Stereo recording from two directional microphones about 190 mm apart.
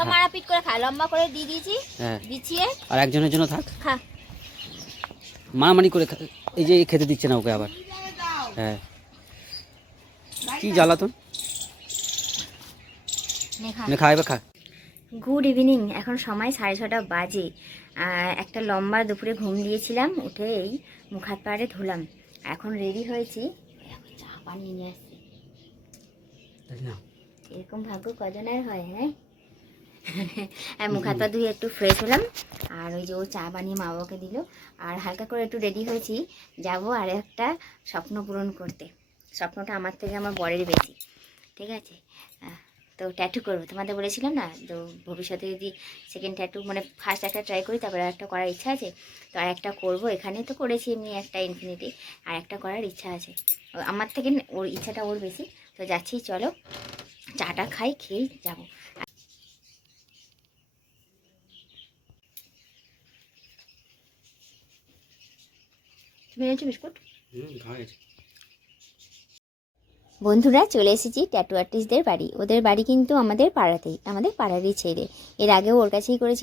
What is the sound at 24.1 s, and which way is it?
A woman's voice, 30° left (ahead or behind).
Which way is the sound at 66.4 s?
15° right (ahead or behind).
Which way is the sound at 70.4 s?
15° left (ahead or behind).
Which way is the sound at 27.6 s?
35° left (ahead or behind).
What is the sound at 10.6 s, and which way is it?
Speech, 5° right (ahead or behind).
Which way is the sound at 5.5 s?
5° right (ahead or behind).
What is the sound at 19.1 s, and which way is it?
Speech, 10° right (ahead or behind).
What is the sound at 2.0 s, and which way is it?
Speech, 5° right (ahead or behind).